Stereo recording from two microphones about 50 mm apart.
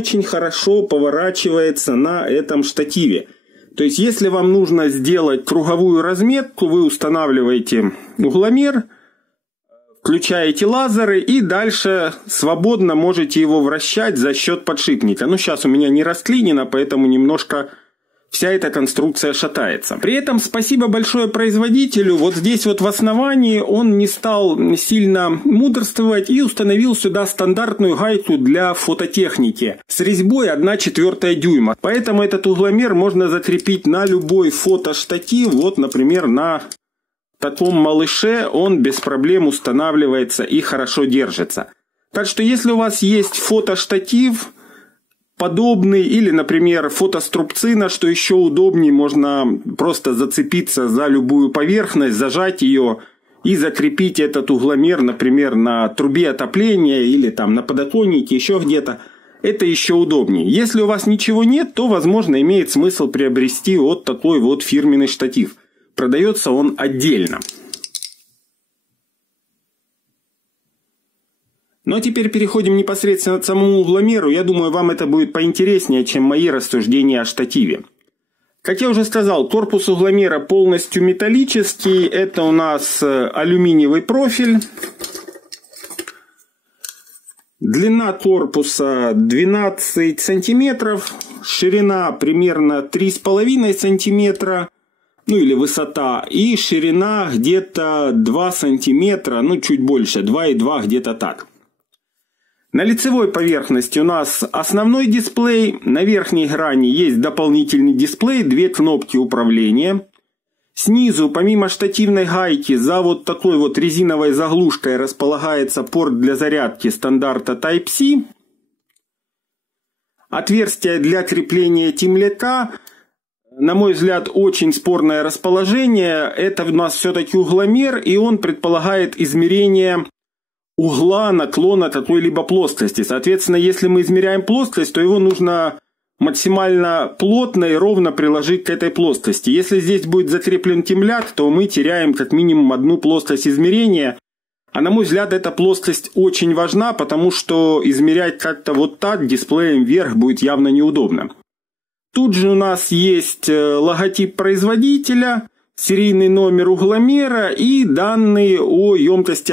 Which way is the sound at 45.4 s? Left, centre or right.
Centre.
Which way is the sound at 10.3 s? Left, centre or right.
Left.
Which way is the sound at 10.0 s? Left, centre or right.
Centre.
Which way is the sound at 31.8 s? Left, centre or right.
Left.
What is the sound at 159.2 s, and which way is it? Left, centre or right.
A man's voice, left.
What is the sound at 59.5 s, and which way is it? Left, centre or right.
Speech, left.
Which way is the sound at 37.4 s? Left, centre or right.
Left.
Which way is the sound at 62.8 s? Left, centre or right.
Left.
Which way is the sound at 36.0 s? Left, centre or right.
Left.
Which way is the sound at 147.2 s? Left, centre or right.
Centre.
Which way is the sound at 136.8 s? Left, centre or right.
Left.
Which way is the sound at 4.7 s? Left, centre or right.
Left.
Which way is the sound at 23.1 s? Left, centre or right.
Left.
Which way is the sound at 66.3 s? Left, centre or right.
Left.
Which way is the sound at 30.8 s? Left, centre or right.
Centre.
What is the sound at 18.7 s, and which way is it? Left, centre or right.
Speech, centre.